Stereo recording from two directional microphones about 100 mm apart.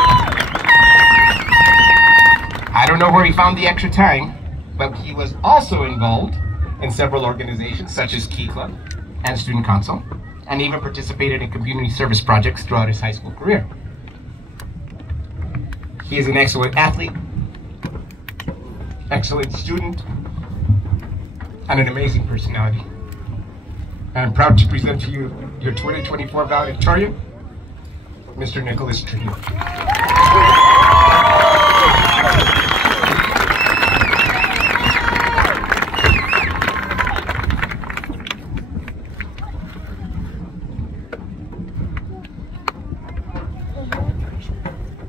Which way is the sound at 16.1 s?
20° right (ahead or behind).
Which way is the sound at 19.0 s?
15° right (ahead or behind).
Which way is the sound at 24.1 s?
10° right (ahead or behind).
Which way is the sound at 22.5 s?
15° right (ahead or behind).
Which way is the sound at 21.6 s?
10° right (ahead or behind).